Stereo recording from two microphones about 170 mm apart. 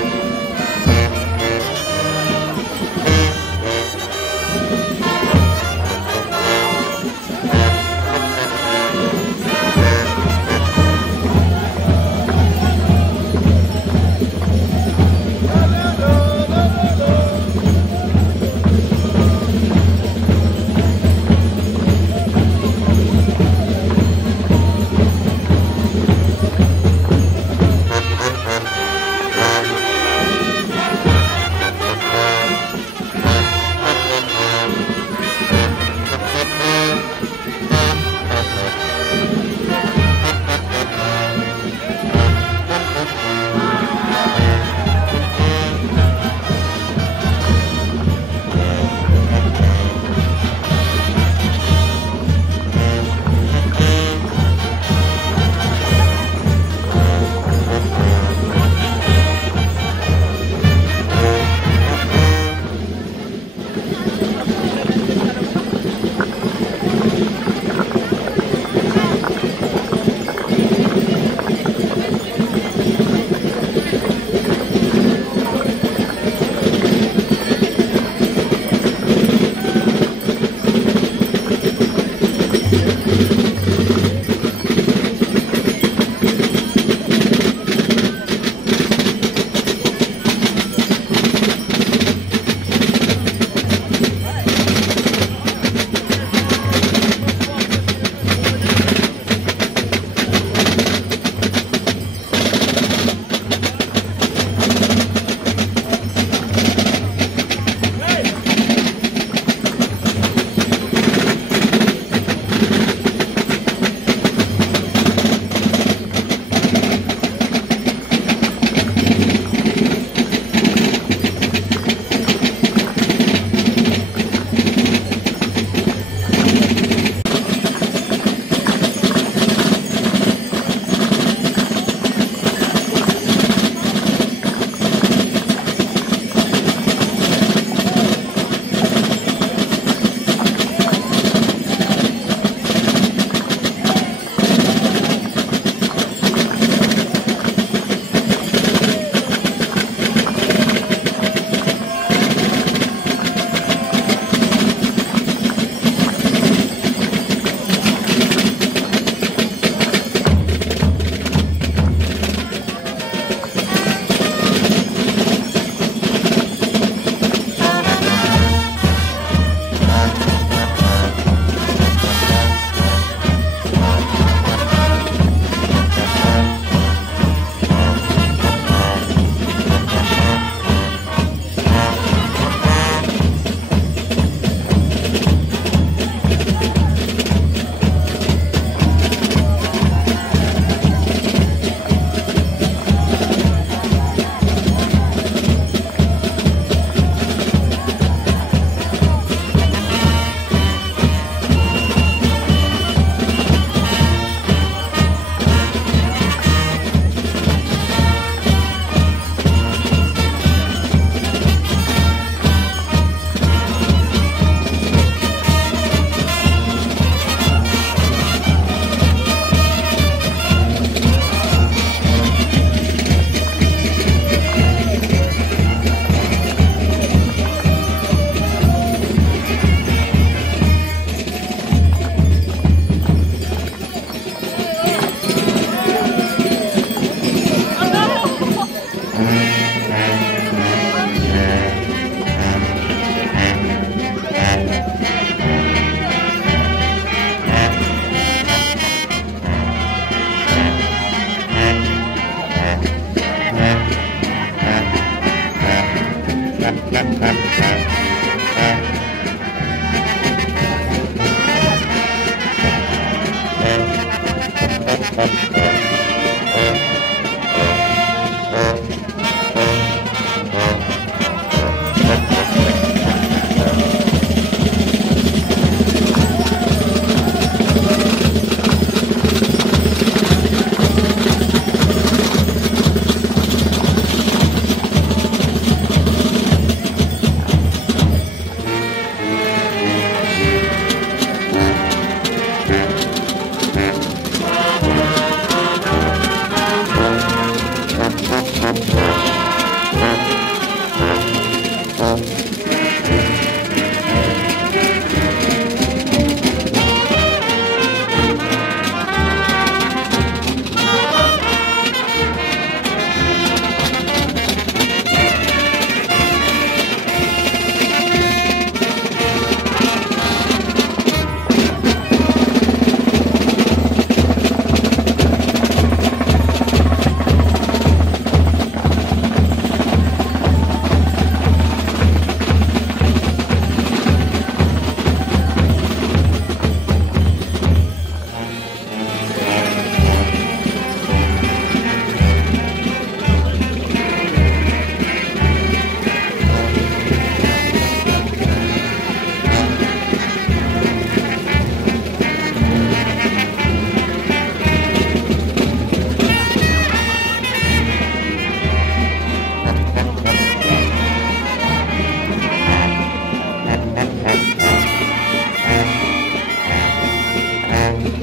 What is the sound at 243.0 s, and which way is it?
Music, 55° right (ahead or behind).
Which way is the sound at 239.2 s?
60° right (ahead or behind).